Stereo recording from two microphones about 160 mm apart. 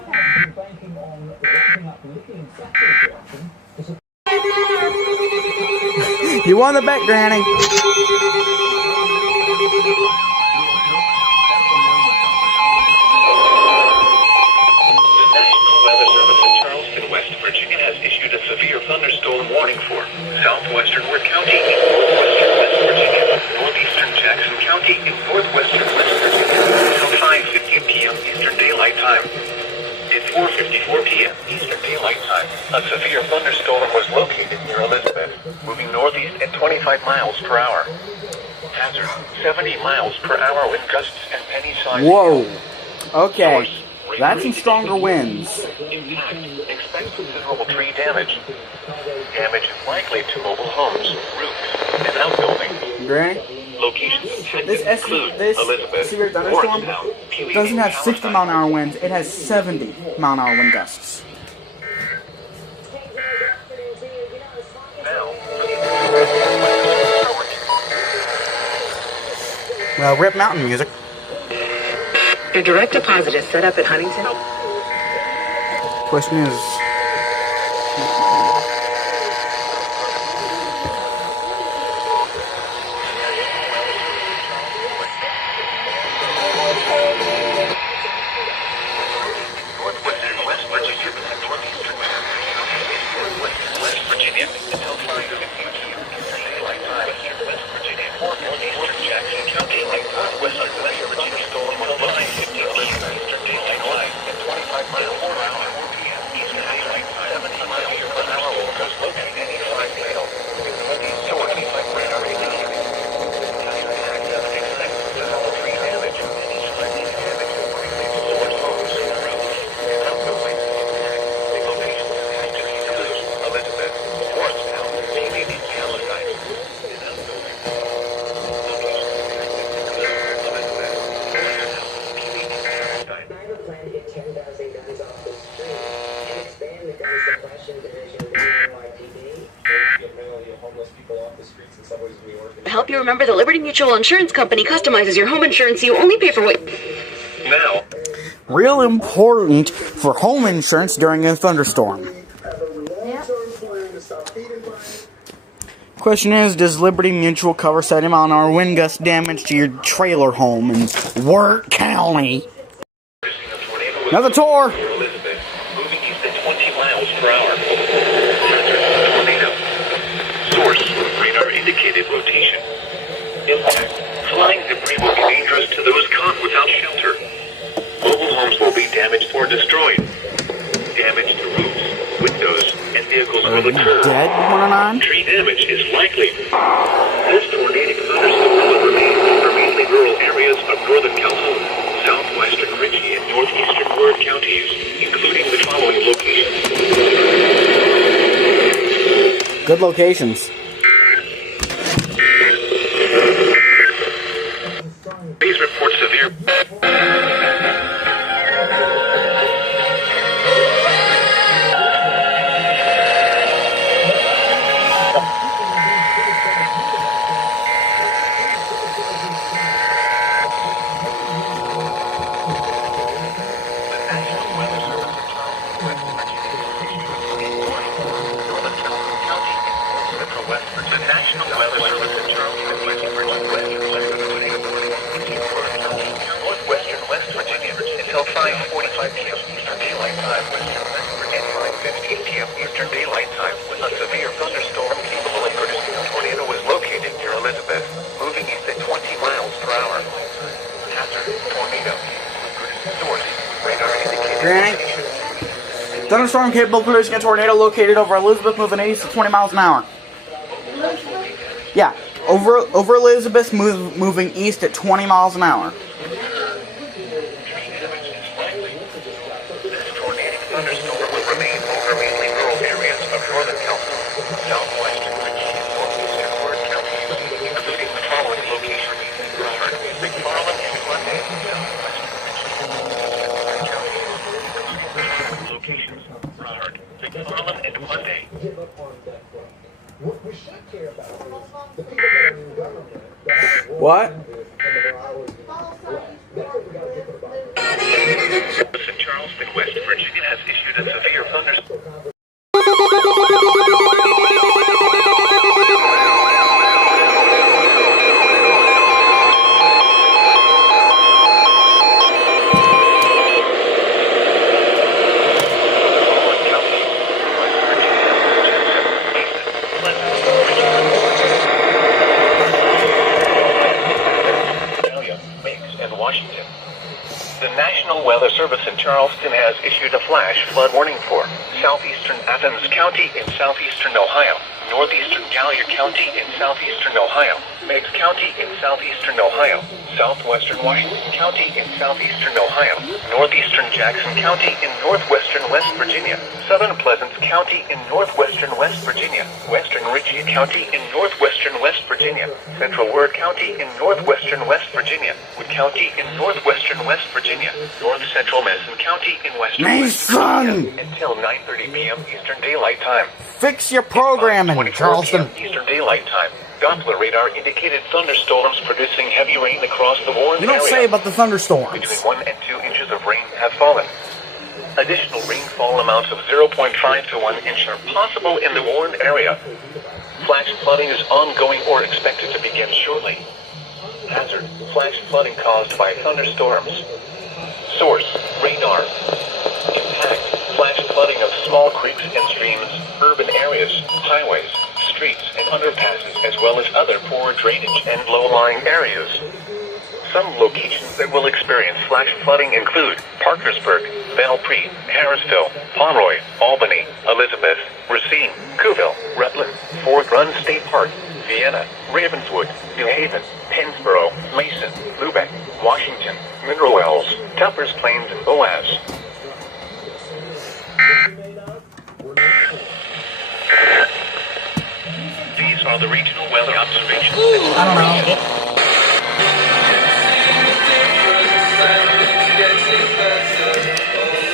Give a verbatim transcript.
You won the bet, Granny. Thunderstorm warning for southwestern Ward County, northwestern West Virginia, northeastern Jackson County, and northwestern West Virginia until five fifty p m Eastern Daylight Time. At four fifty-four p m Eastern Daylight Time, a severe thunderstorm was located near Elizabeth, moving northeast at twenty-five miles per hour. Hazard, seventy miles per hour wind gusts and penny-sized. Whoa. Okay. That's some stronger winds. In fact, expect considerable tree damage. Damage is likely to mobile homes, roofs, and outbuildings. Granny? Locations this S this Elizabeth, severe thunderstorm doesn't have sixty mile an hour winds. It has seventy mile an hour wind gusts. Well, rip mountain music. A direct deposit is set up at Huntington. Question is, northwestern West Virginia, northeastern West Virginia until five fifty daylight time. West Virginia, northeastern Jackson County, northwestern West Virginia storm will line fifty eastern daylight time at twenty-five miles per hour. Eastern daylight time, seventy miles per hour will gust located at eighty-five fatal. Northeast to twenty-five per hour. Expect considerable tree damage. Any slightly damage will quickly source homes, roofs, and outbuildings. Locations Huntington Village, Elizabeth, Morristown, Davie, and Palestine, and outbuildings. To help you remember, the Liberty Mutual Insurance Company customizes your home insurance so you only pay for what... Now. Real important for home insurance during a thunderstorm. Yep. Question is, does Liberty Mutual cover seventy mile an hour wind gust damage to your trailer home in Wirt County? Another tour. Elizabeth, moving east at twenty miles per hour. Tornado. Source, radar indicated rotation. Impact. Flying debris will be dangerous to those caught without shelter. Mobile homes will be damaged or destroyed. Damage to roofs, windows, and vehicles will occur. Dead, one oh nine? Tree damage is likely. This tornadic thunderstorm will remain over mainly rural areas of northern Calhoun, southwestern Ritchie, and northeastern Ward counties, including the following locations. Good locations. These report severe. The National Weather Service in Charleston, northwestern West Virginia, until five forty-five p m Eastern Daylight Time, western West Virginia, five fifteen p m Eastern Daylight Time, a severe thunderstorm capable of producing a tornado was located near Elizabeth, moving east at twenty miles per hour. Hazard, tornado. Source, radar indicated. Thunderstorm capable of producing a tornado located over Elizabeth, moving east at twenty miles an hour. Yeah, over over Elizabeth, move, moving east at twenty miles an hour. This tornadic thunderstorm will remain over mainly rural areas of northern California, southwestern Virginia, northeastern Orange County, including the following locations: Robert, McFarland, and Monday, southwestern locations: Robert, McFarland, and Monday. What we should care about is the people that are in government that have what? In Charleston, West Virginia has issued a severe thunderstorm. The National Weather Service in Charleston has issued a flash flood warning for southeastern Athens County in southeastern Ohio, northeastern Gallier County in southeastern Ohio, Meigs County in southeastern Ohio, southwestern Washington County in southeastern Ohio, northeastern Jackson County in northwestern West Virginia, southern Pleasant County in northwestern West Virginia, western Ritchie County in northwestern West Virginia, central Ward County in northwestern West Virginia, Wood County in northwestern West Virginia, north central Madison County in western West Virginia, until nine thirty p m Eastern Daylight Time. Fix your programming, Charleston. Eastern Daylight Time. Doppler radar indicated thunderstorms producing heavy rain across the Warren area. We don't say about the thunderstorms. Between one and two inches of rain have fallen. Additional rainfall amounts of zero point five to one inch are possible in the Warren area. Flash flooding is ongoing or expected to begin shortly. Hazard: flash flooding caused by thunderstorms. Source: radar. Impact: flash flooding of small creeks and streams, urban areas, highways, streets, and underpasses, as well as other poor drainage and low-lying areas. Some locations that will experience flash flooding include Parkersburg, Belpre, Harrisville, Pomeroy, Albany, Elizabeth, Racine, Cooville, Rutland, Fort Run State Park, Vienna, Ravenswood, New Haven, Pennsboro, Mason, Lubeck, Washington, Mineral Wells, Tuppers Plains, and Boaz. These are the regional weather observations. I don't know.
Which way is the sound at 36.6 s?
20° left (ahead or behind).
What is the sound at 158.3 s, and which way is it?
Speech, 50° right (ahead or behind).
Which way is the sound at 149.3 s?
30° right (ahead or behind).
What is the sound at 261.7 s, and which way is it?
Speech, centre (ahead or behind).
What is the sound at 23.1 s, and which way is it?
Radio, 10° right (ahead or behind).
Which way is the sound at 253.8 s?
20° left (ahead or behind).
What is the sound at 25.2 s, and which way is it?
Vehicle, 20° right (ahead or behind).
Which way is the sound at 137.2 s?
10° right (ahead or behind).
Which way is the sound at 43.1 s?
10° left (ahead or behind).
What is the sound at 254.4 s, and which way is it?
Speech, centre (ahead or behind).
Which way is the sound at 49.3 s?
10° left (ahead or behind).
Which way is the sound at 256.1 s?
Centre (ahead or behind).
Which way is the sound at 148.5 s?
10° right (ahead or behind).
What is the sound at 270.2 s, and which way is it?
Music, 15° right (ahead or behind).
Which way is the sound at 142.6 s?
Centre (ahead or behind).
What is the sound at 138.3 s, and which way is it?
Buzzer, centre (ahead or behind).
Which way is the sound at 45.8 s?
15° right (ahead or behind).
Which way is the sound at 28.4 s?
15° right (ahead or behind).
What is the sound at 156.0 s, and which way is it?
Speech, 40° right (ahead or behind).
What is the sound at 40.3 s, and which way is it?
Speech, 10° right (ahead or behind).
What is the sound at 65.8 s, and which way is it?
Music, 20° left (ahead or behind).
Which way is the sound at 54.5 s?
10° left (ahead or behind).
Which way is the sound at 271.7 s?
15° left (ahead or behind).